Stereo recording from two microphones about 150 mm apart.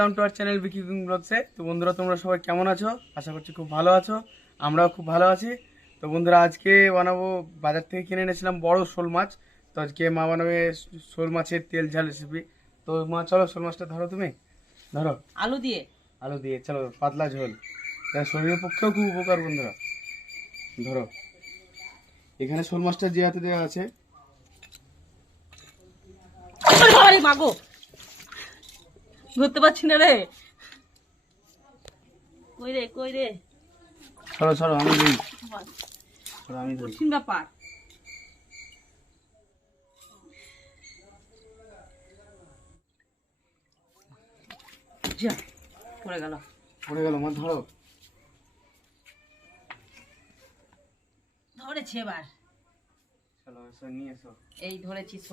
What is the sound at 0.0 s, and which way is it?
Speech, 5° left (ahead or behind).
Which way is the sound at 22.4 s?
55° left (ahead or behind).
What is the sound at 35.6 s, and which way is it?
Speech, 10° left (ahead or behind).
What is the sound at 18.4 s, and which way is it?
Speech, 20° left (ahead or behind).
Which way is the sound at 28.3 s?
10° left (ahead or behind).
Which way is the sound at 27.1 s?
25° left (ahead or behind).